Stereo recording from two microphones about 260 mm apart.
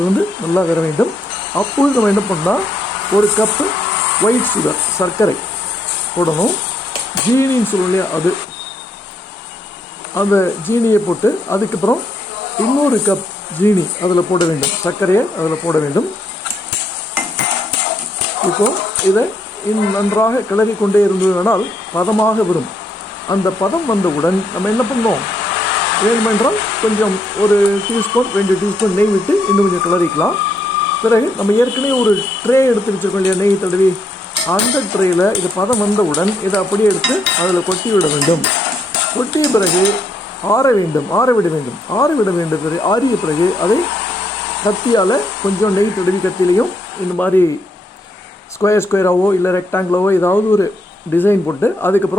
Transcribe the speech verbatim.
வந்து நல்லா வர வேண்டும். அப்பொழுது நம்ம என்ன பண்ணால் ஒரு கப்பு ஒயிட் சுகர் சர்க்கரை போடணும். ஜீனின்னு சொல்லுவோம் இல்லையா, அது அந்த ஜீனியை போட்டு அதுக்கப்புறம் இன்னொரு கப் ஜீனி அதில் போட வேண்டும், சர்க்கரையை அதில் போட வேண்டும். இப்போது இதை நன்றாக கிளறி கொண்டே இருந்ததுனால் பதமாக வரும். அந்த பதம் வந்தவுடன் நம்ம என்ன பண்ணோம், வேண்டுமென்றால் கொஞ்சம் ஒரு டீஸ்பூன் ரெண்டு டீஸ்பூன் நெய் விட்டு இன்னும் கொஞ்சம் கிளறிக்கலாம். பிறகு நம்ம ஏற்கனவே ஒரு ட்ரே எடுத்து வச்சுருக்கோம் இல்லையா நெய் தடவி, அந்த ட்ரேயில் இது பதம் வந்தவுடன் இதை அப்படியே எடுத்து அதில் கொட்டி விட வேண்டும். கொட்டிய பிறகு ஆற வேண்டும், ஆற விட வேண்டும். ஆற விட வேண்டும் பிறகு ஆறிய பிறகு அதை கத்தியால் கொஞ்சம் நெய் தடவி கத்திலையும் இந்த மாதிரி ஸ்கொயர் ஸ்கொயராகவோ இல்லை ரெக்டாங்கிளாவோ ஏதாவது ஒரு டிசைன் போட்டு அதுக்கப்புறம்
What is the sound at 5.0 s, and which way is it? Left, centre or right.
Speech, centre.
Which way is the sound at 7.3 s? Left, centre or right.
Centre.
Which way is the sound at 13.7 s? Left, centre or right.
Centre.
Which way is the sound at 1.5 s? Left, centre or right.
Centre.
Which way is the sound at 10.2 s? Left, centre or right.
Centre.